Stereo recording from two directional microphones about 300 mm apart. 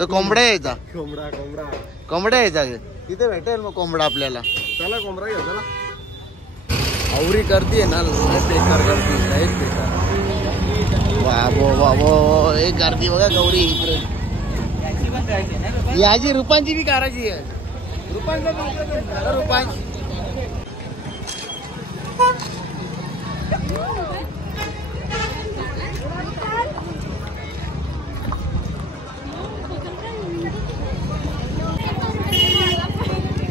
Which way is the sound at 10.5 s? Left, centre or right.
Centre.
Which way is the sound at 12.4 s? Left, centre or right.
Centre.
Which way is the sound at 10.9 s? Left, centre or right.
Centre.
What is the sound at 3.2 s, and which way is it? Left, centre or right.
Speech, centre.